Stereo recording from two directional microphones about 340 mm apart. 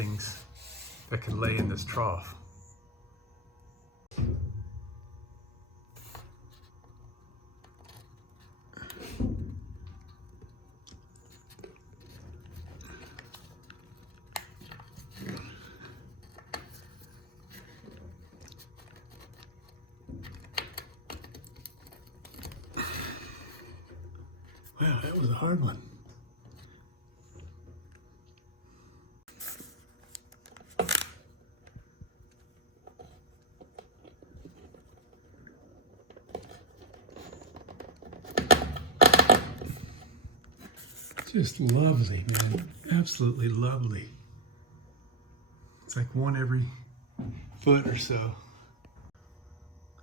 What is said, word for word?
things that can lay in this trough. Wow, that was a hard one. Just lovely, man. Absolutely lovely. It's like one every foot or so.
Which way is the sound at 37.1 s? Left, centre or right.
Right.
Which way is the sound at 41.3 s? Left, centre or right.
Centre.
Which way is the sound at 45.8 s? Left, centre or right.
Centre.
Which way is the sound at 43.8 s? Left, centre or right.
Centre.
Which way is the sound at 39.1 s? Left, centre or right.
Right.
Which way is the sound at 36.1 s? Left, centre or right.
Right.